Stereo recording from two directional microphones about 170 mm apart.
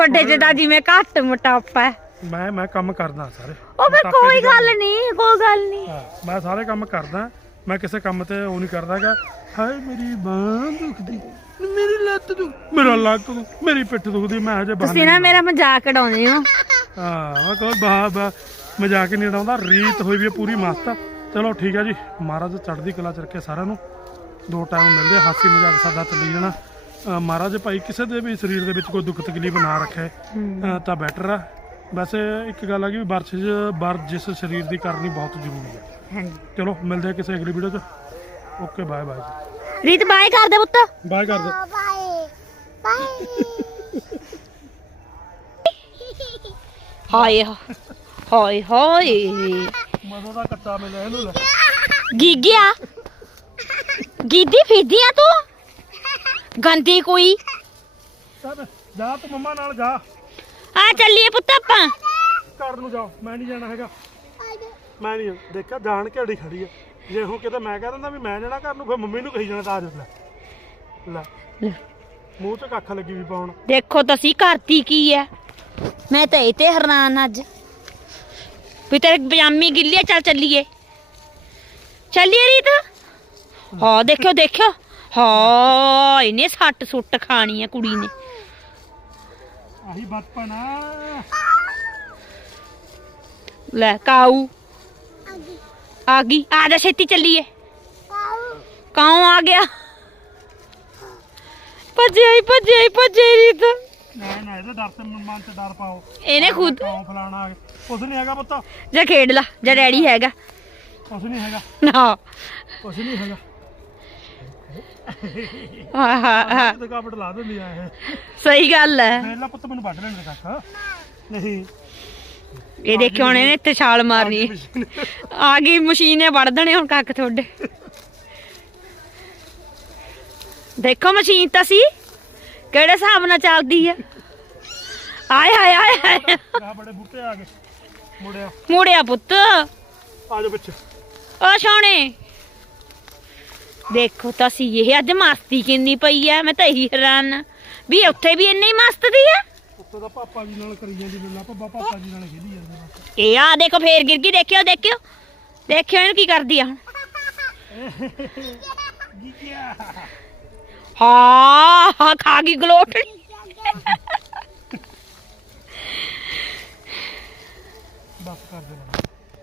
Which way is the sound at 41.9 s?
Centre (ahead or behind).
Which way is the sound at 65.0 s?
5° right (ahead or behind).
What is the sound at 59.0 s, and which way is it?
Speech, 10° right (ahead or behind).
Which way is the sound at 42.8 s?
Centre (ahead or behind).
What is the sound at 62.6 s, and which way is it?
Speech, 15° right (ahead or behind).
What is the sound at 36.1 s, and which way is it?
A man's voice, 5° left (ahead or behind).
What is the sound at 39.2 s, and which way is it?
Speech, 20° right (ahead or behind).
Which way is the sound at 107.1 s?
20° left (ahead or behind).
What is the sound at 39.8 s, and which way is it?
A woman's voice, 10° left (ahead or behind).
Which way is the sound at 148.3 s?
10° left (ahead or behind).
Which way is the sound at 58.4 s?
20° right (ahead or behind).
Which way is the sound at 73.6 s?
10° left (ahead or behind).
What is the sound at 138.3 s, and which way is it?
Speech, 5° right (ahead or behind).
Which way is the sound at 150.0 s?
25° left (ahead or behind).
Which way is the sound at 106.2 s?
Centre (ahead or behind).